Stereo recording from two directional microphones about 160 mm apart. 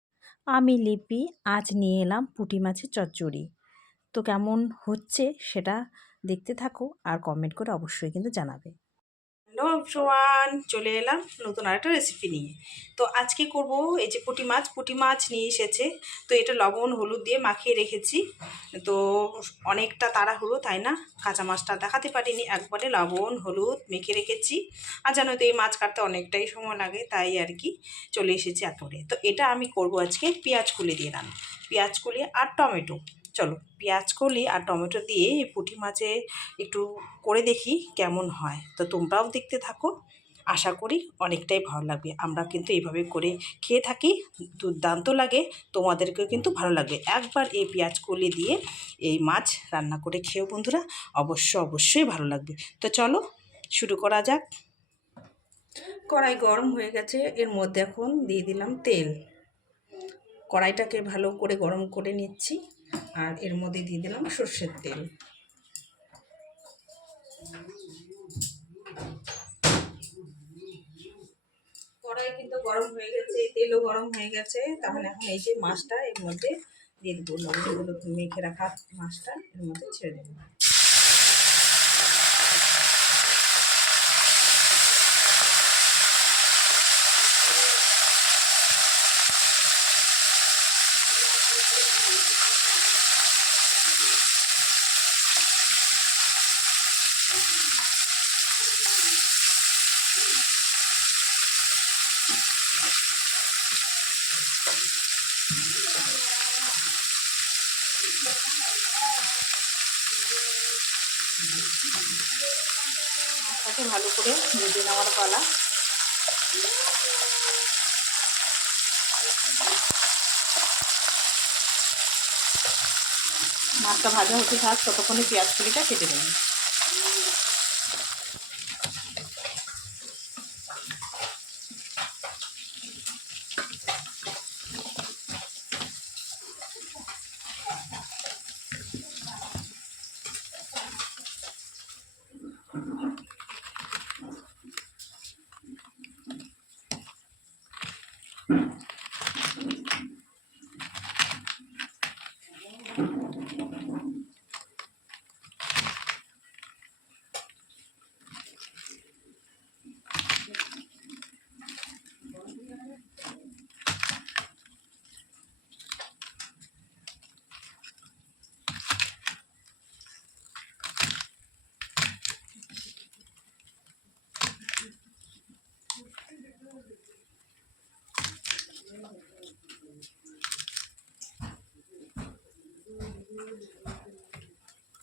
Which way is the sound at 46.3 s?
5° right (ahead or behind).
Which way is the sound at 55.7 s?
70° left (ahead or behind).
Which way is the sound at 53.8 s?
5° right (ahead or behind).